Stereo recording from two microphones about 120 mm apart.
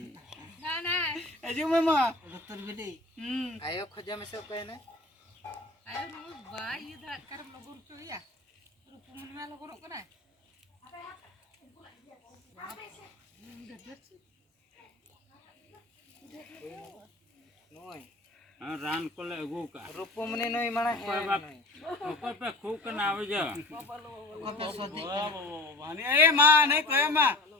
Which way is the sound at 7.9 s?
30° right (ahead or behind).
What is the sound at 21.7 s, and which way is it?
Speech, 5° left (ahead or behind).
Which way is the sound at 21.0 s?
5° right (ahead or behind).